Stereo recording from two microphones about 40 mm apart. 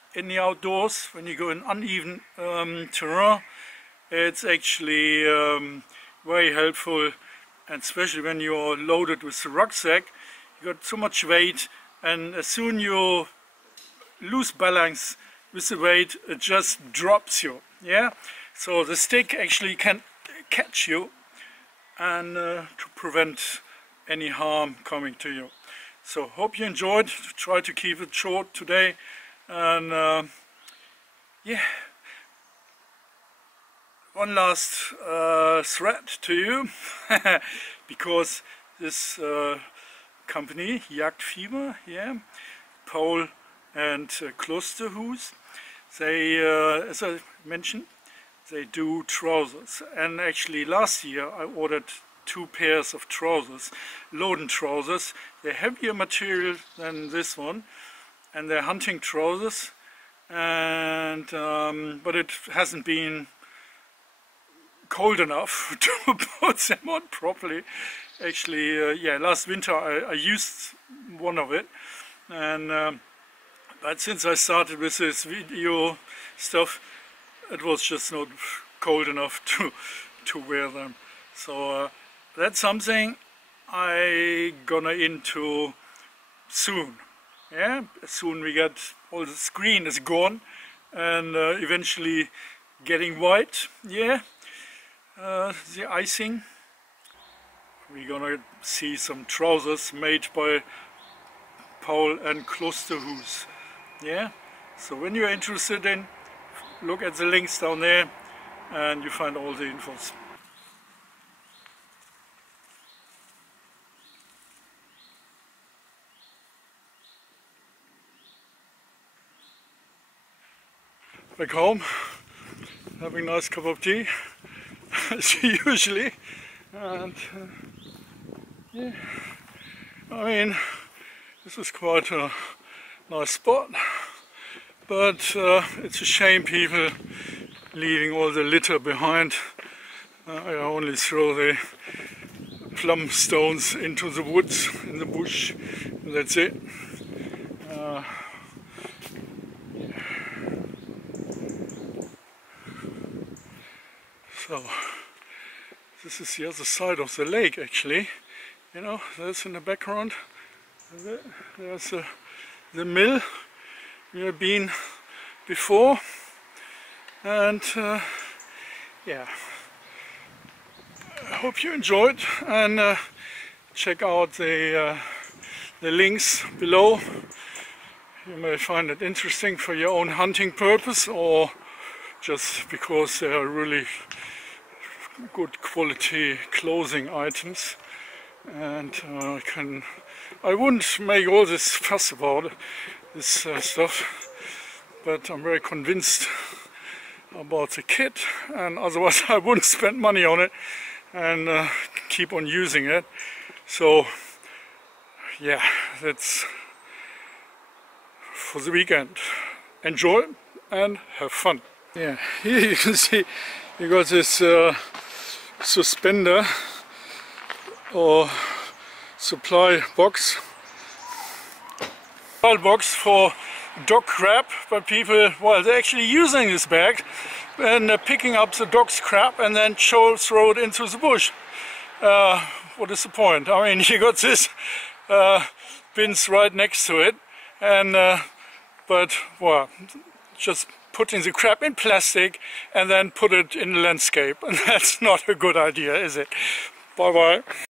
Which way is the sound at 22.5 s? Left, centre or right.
Centre.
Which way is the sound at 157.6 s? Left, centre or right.
Centre.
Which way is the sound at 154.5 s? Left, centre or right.
Left.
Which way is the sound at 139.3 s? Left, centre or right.
Centre.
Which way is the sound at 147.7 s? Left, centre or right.
Centre.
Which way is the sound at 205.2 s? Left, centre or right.
Centre.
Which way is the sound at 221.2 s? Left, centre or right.
Centre.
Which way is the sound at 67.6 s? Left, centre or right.
Centre.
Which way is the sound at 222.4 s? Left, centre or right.
Centre.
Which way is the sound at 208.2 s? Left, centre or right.
Centre.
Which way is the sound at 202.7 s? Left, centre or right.
Centre.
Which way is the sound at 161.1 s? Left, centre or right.
Centre.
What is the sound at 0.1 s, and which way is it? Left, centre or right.
Speech, centre.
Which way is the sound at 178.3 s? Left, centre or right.
Centre.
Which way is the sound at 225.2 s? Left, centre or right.
Centre.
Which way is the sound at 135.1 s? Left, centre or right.
Centre.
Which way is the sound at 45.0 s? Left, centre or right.
Centre.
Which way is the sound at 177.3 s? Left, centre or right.
Centre.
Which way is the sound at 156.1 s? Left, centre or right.
Centre.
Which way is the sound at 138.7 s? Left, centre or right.
Right.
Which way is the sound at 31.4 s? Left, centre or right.
Centre.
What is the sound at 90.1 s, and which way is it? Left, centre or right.
Speech, centre.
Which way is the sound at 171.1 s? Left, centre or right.
Centre.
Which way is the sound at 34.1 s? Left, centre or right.
Centre.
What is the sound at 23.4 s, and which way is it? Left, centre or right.
Speech, centre.